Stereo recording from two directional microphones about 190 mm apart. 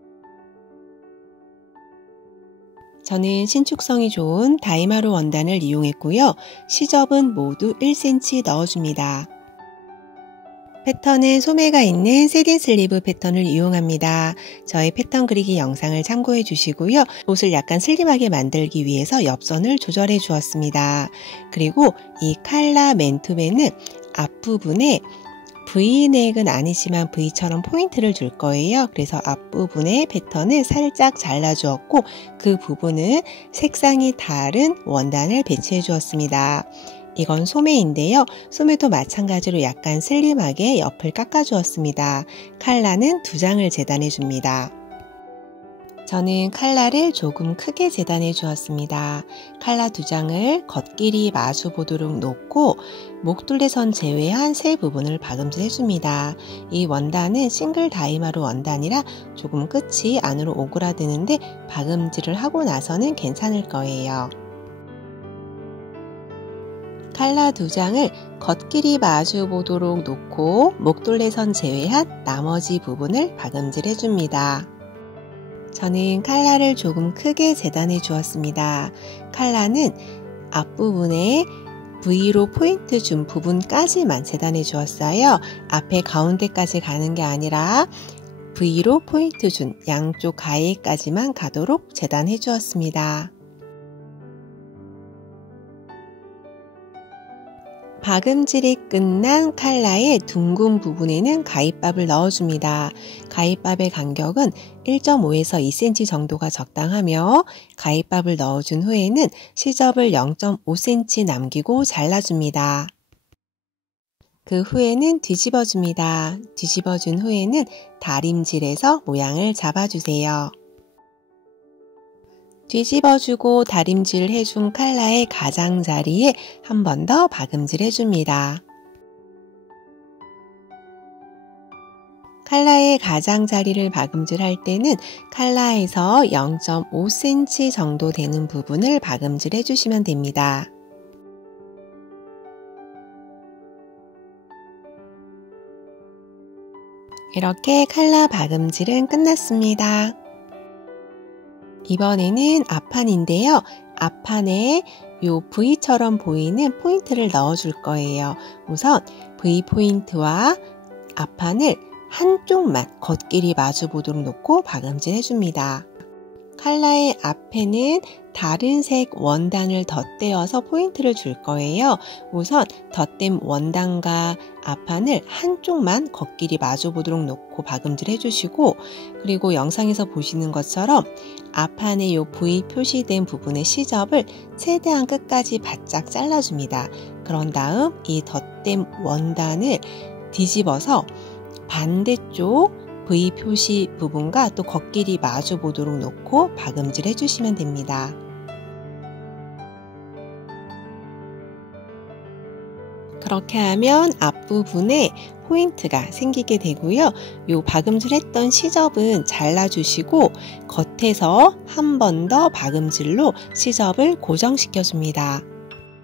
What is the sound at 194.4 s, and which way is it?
Speech, 25° left (ahead or behind).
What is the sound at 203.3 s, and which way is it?
Speech, 30° left (ahead or behind).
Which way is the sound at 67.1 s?
25° left (ahead or behind).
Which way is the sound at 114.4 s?
25° left (ahead or behind).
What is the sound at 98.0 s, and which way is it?
A woman's voice, 30° left (ahead or behind).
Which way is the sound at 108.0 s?
30° left (ahead or behind).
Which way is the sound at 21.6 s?
35° left (ahead or behind).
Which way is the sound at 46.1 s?
25° left (ahead or behind).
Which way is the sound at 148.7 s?
30° left (ahead or behind).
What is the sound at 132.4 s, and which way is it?
Speech, 25° left (ahead or behind).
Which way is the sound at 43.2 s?
35° left (ahead or behind).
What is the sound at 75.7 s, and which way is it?
Speech, 30° left (ahead or behind).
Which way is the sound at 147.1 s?
35° left (ahead or behind).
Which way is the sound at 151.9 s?
25° left (ahead or behind).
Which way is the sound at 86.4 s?
25° left (ahead or behind).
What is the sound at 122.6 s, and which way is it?
Speech, 25° left (ahead or behind).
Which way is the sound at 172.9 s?
25° left (ahead or behind).